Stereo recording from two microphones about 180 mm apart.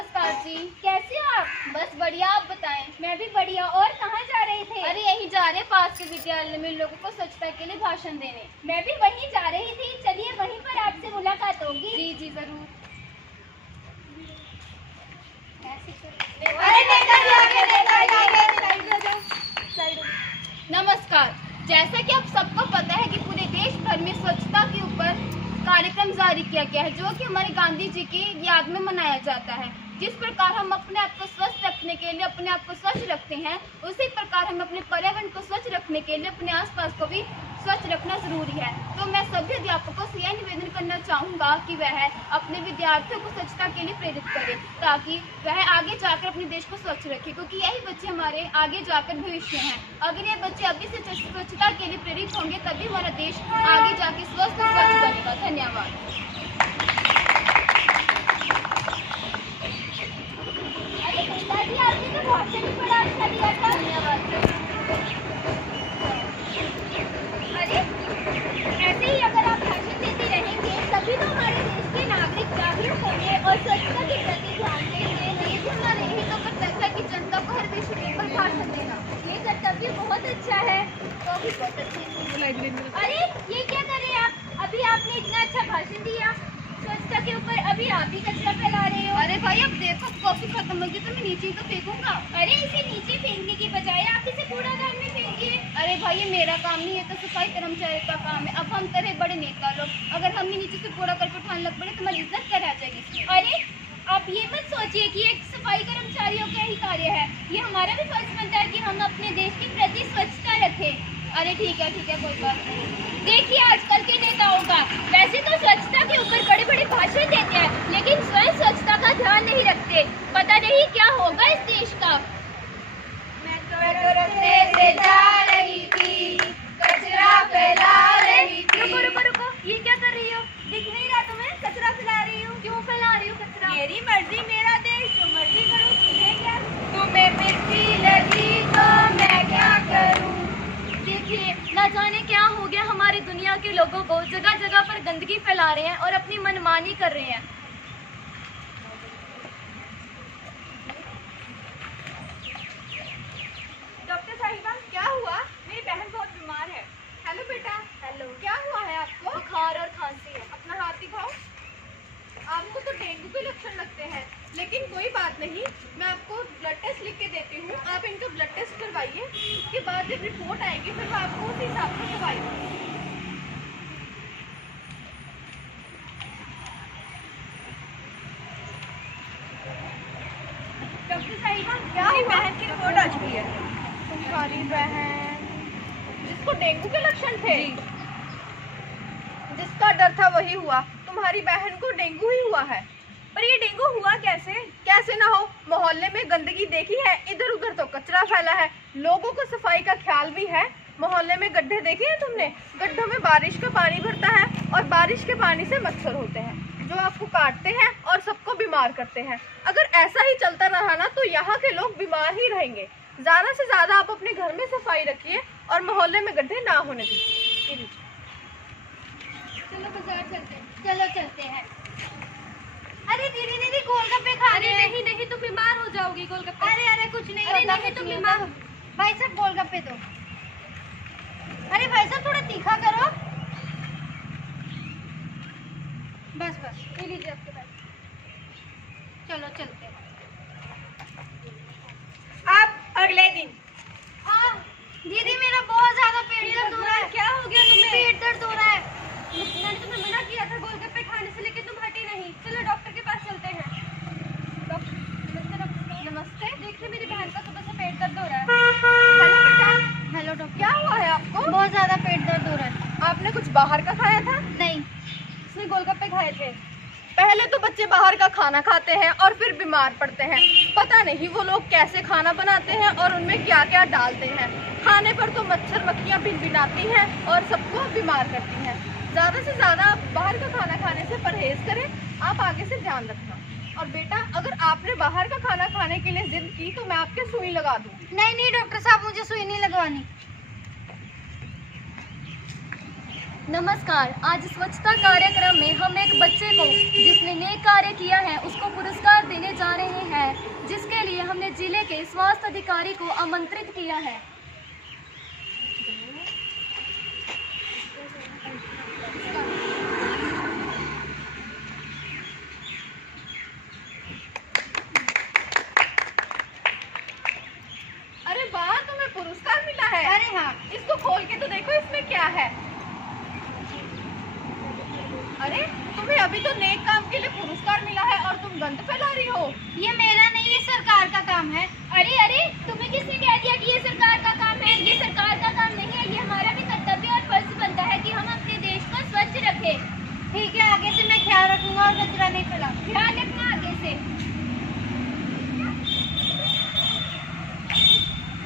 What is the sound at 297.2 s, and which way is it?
A woman's voice, 15° left (ahead or behind).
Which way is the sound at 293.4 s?
10° left (ahead or behind).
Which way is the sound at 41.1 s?
10° right (ahead or behind).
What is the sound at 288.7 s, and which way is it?
A woman's voice, centre (ahead or behind).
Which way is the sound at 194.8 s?
15° right (ahead or behind).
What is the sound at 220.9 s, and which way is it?
A woman's voice, 45° left (ahead or behind).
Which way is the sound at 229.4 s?
5° right (ahead or behind).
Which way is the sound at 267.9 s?
25° right (ahead or behind).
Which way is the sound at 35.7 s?
10° right (ahead or behind).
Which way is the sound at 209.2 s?
20° right (ahead or behind).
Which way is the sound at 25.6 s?
15° right (ahead or behind).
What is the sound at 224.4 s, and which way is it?
A woman's voice, 5° left (ahead or behind).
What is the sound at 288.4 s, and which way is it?
A woman's voice, 15° left (ahead or behind).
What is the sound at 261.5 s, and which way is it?
Vehicle, 10° right (ahead or behind).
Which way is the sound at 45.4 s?
10° right (ahead or behind).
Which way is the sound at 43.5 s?
10° right (ahead or behind).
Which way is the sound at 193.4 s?
10° left (ahead or behind).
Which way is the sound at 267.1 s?
35° right (ahead or behind).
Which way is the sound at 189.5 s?
20° right (ahead or behind).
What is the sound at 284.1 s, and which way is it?
A woman's voice, 25° right (ahead or behind).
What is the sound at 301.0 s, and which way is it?
A woman's voice, 15° left (ahead or behind).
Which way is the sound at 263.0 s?
20° right (ahead or behind).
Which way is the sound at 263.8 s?
20° right (ahead or behind).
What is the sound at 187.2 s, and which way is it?
Speech, 30° right (ahead or behind).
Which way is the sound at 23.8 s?
15° right (ahead or behind).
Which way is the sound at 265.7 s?
20° left (ahead or behind).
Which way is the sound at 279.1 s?
25° right (ahead or behind).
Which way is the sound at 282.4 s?
20° right (ahead or behind).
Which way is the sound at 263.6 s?
25° right (ahead or behind).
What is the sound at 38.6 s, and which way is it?
Speech, 10° right (ahead or behind).